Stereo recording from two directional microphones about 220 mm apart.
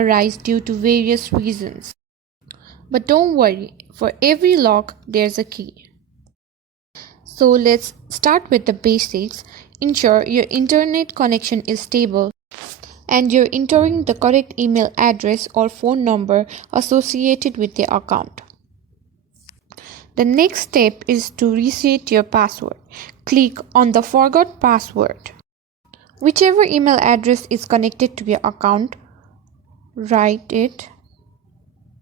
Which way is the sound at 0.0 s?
40° right (ahead or behind).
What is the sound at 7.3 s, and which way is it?
A woman's voice, 40° right (ahead or behind).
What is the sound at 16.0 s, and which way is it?
A woman's voice, 30° right (ahead or behind).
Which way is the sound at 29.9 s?
30° right (ahead or behind).